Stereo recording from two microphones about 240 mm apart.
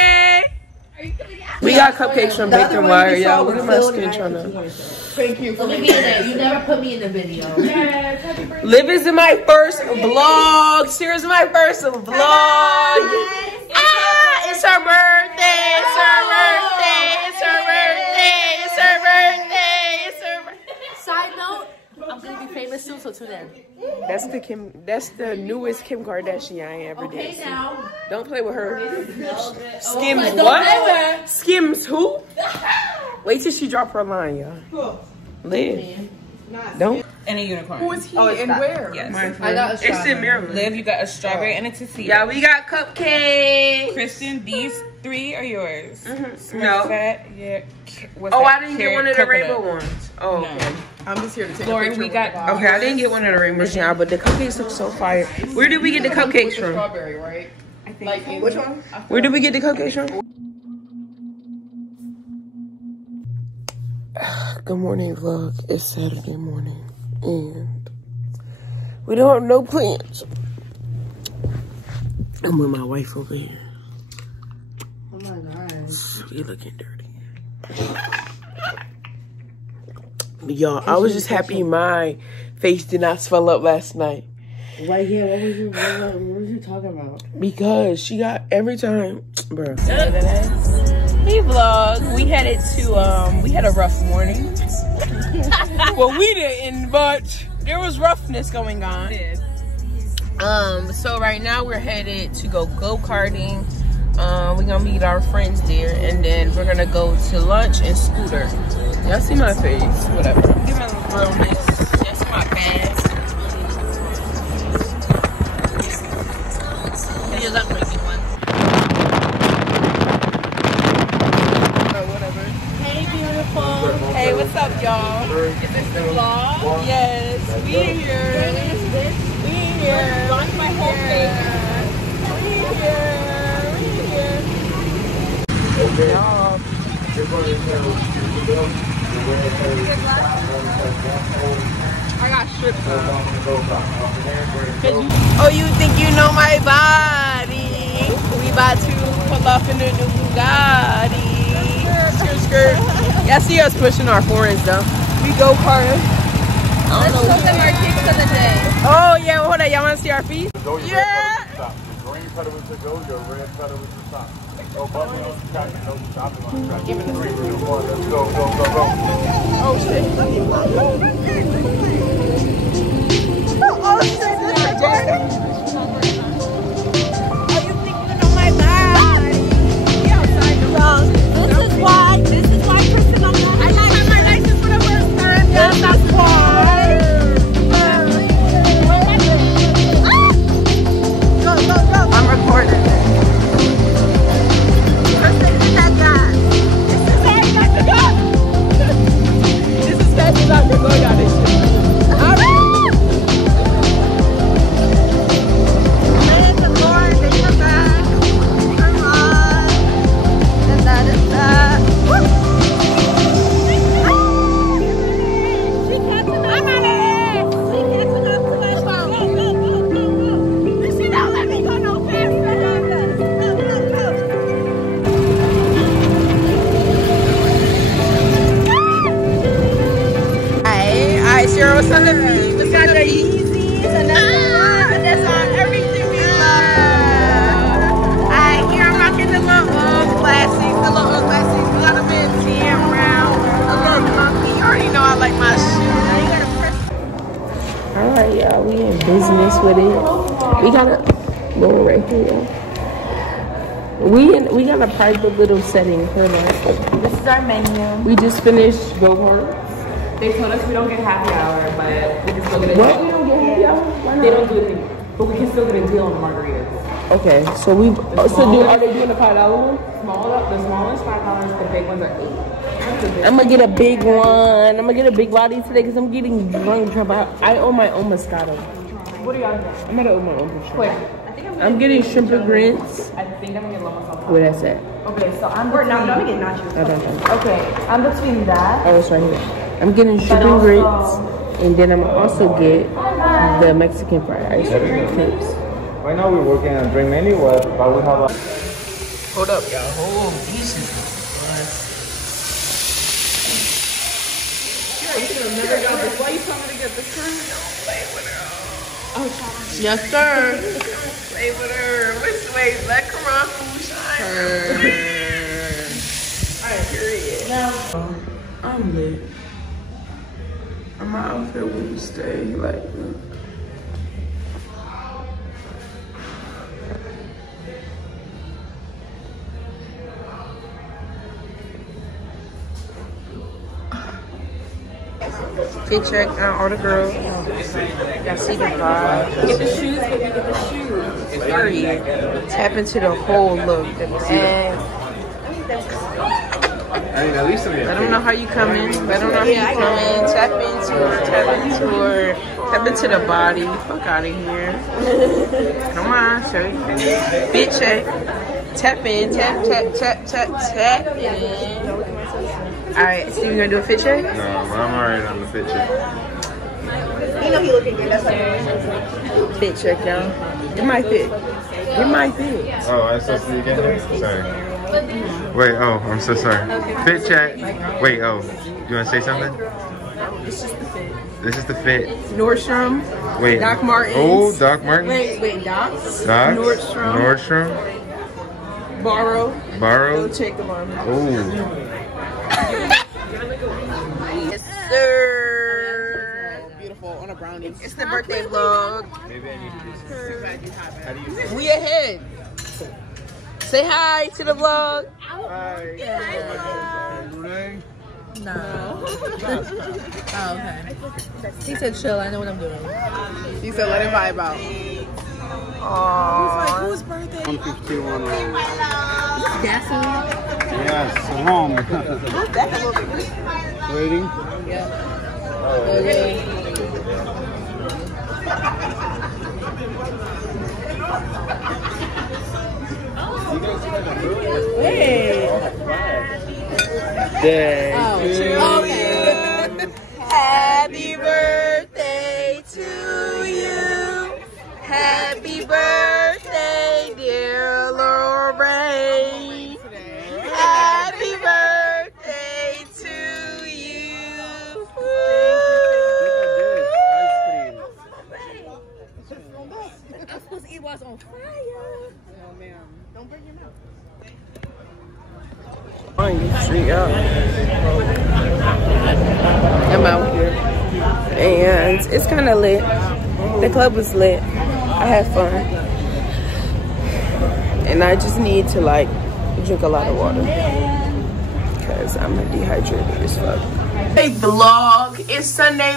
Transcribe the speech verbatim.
We got cupcakes from Bacon Wire, y'all. Look at my skin trying to. Thank you for me in there. You never put me in the video. Yes, Liv is in my first vlog. Sarah's in my first vlog. Ah, it's her birthday. It's her birthday. It's her birthday. It's her birthday. It's her birthday. Side note, I'm gonna be famous soon, so tune in. That's the Kim. That's the newest Kim Kardashian I ever did. Okay, now. Don't play with her. Skims oh, what? Skims who? Wait till she drop her line, y'all. Liv. Don't. And a unicorn. Who is he oh, and where? Yes. I got a strawberry. It's in Maryland. Liv, you got a strawberry oh. and a Tissy. Yeah, we got cupcakes. Kristen, these three are yours. Mm-hmm. No. That, yeah. What's oh, that? I didn't Carrot, get one of the coconut. rainbow ones. Oh, okay. No. I'm just here to take Lori, a picture. We got okay, I didn't get one of the rainbows now, but the cupcakes look so fire. Where did we get the cupcakes from? Strawberry, right? I think like, so. Which one? Where did we get the cupcakes from? Good morning, vlog. It's Saturday morning, and we don't have no plans. I'm with my wife over here. Oh my gosh. You're looking dirty. Y'all, I was just happy my face did not swell up last night. Right here, what was you, what, what was you talking about? Because she got every time, bro. Hey vlog, we headed to, um, we had a rough morning. Well, we didn't, but there was roughness going on. Um, so right now we're headed to go go-karting. Um, we're gonna meet our friends there, and then we're gonna go to lunch and scooter. Y'all see my face? Whatever. Give me a realness. That's my bag. You look like one. Or whatever. Hey, beautiful. Hey, what's up, y'all? Is this the vlog? Yes, we here. We here. Launch my whole face. We here. We here. Okay. Y'all. I got strips on. Oh, you think you know my body? We about to pull up in the new Bugatti. Skirt, skirt. Y'all see us pushing our foreigns though. We go karting. Let's show them our kicks of the day. Oh yeah, well, hold on. Y'all want to see our feet? Yeah. Your green pedal is to go. Your red pedal is to stop. Go bump me on the track and no stopping on the track. Give it a three, two, one. Let's go, go, go, go. Oh shit. Oh shit, this is Jordan. Oh, you think you know my body? Yeah, outside the road. This is why, this is why Kristen, I'm not. I didn't have my license for the first time. Yeah, that's why. Go, go, go. I'm recording it. Business with it. We got a little right here. We we got a private little setting for us. This is our menu. We just finished go-karts. They told us we don't get happy hour, but we can still get a deal. What? We don't get happy hour? Why not? They don't do it anymore. But we can still get a deal on the margaritas. Okay, so we oh, so do are they doing the five dollar one? Small, the smallest five dollars. The big ones are eight. I'm gonna get a big one. I'm gonna get a big body today because I'm getting drunk. I, I own my own Moscato. What are y'all doing? I'm gonna own my own shrimp. Wait, I think I'm, I'm getting shrimp and grits. I think I'm gonna get lomo salsa. Where that's at? Okay, so I'm between, no, I'm gonna get nachos. Okay, okay, I'm between that. Oh, it's right here. I'm getting shrimp and grits, and then I'm also get the Mexican fried ice cream. Right now we're working on a drink menu, but we have a. Hold up, y'all. Hold on, pieces. Yeah, you should have never got this. Why you telling me to get this current? Don't play with her. Oh, yes, sir. Don't play with her. Which way? Let Quran food shine. Alright, period. Now, I'm lit. And my outfit wouldn't stay like. Fit check out all the girls. Y'all see the vibe. Get the shoes, baby, get the shoes. Period. Tap into the whole look. The bag. I mean, at least I don't know how you come in. I don't know how you come in. Tap into her, tap into her, tap into the body. Fuck out of here. Come on, show you. Fit check. Tap in, tap, tap, tap, tap, tap in. Alright, Steve, you gonna do a fit check? No, I'm already on the fit check. You know he looking good, that's like fit check, y'all. It might fit. It might fit. Oh, I'm supposed to get it? Sorry. Wait, oh, I'm so sorry. Fit check. Wait, oh, you wanna say something? It's just the fit. This is the fit. Nordstrom. Wait. Doc Martens. Oh, Doc Martens. Wait, wait, Docs. Docs. Nordstrom. Nordstrom. Borrow. Borrow. Go check them on. Oh. Yes, sir. Oh, beautiful on a brownie. It's the birthday vlog. Maybe I need to do How do you say? We ahead. Say hi to the vlog. Hi. Hi. No. Oh, okay. He said chill. I know what I'm doing. He said let it vibe out. Aww. He's like, whose birthday? one fifty-one. Gasoline? Yes, wrong. Waiting? Yeah. Okay. Hey. Oh, okay. Happy birthday to you. Happy birthday, dear Lorraine. Happy birthday to you. I'm supposed to eat what's on fire. Oh, man. Don't bring your mouth. See ya. I'm out here. And it's kind of lit. The club was lit. I had fun. And I just need to like drink a lot of water. Because I'm dehydrated as fuck. Hey vlog, it's Sunday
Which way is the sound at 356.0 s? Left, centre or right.
Centre.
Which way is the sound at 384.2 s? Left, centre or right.
Left.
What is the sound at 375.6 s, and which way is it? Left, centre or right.
Speech, centre.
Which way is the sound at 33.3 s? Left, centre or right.
Centre.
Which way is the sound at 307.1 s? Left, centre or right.
Centre.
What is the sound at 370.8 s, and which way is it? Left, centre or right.
Speech, centre.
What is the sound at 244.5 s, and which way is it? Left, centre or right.
Music, centre.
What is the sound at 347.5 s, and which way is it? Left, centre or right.
A woman's voice, centre.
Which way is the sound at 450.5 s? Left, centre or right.
Centre.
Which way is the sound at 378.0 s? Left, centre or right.
Centre.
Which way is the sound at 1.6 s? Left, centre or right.
Centre.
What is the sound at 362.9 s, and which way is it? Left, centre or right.
A woman's voice, centre.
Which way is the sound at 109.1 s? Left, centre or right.
Centre.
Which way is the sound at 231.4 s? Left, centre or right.
Centre.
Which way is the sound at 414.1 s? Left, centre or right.
Centre.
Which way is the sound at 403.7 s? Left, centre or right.
Centre.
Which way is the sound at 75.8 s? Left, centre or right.
Centre.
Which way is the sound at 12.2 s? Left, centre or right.
Centre.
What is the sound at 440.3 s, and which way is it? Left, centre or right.
Female singing, centre.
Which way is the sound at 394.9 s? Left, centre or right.
Centre.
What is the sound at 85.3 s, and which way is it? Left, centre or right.
Speech, centre.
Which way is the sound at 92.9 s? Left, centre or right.
Centre.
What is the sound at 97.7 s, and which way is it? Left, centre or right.
Speech, centre.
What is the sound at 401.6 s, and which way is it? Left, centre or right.
A woman's voice, centre.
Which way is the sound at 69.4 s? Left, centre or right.
Centre.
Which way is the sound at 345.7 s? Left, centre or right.
Centre.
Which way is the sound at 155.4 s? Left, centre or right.
Centre.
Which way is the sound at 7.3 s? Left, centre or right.
Centre.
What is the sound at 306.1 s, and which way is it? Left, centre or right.
Speech, left.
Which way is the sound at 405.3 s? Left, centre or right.
Centre.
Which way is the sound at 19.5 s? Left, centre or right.
Centre.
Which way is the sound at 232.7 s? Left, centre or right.
Left.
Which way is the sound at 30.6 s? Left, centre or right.
Right.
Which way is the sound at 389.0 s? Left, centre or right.
Centre.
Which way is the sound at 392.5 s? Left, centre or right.
Centre.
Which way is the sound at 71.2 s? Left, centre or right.
Right.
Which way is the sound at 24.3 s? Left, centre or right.
Centre.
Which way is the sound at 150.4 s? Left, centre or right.
Centre.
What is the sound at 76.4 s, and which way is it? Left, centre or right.
Speech, centre.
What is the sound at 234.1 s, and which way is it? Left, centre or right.
Music, left.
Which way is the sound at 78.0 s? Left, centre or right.
Centre.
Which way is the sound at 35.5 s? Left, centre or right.
Centre.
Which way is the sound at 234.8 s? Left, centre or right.
Centre.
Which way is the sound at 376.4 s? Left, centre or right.
Centre.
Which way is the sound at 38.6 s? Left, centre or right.
Centre.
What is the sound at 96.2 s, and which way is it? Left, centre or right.
Speech, centre.